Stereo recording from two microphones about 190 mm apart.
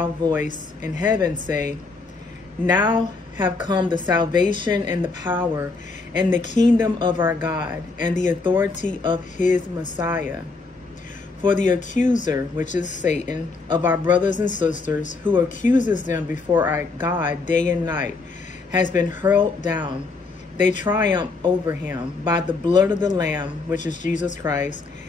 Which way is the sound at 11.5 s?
40° left (ahead or behind).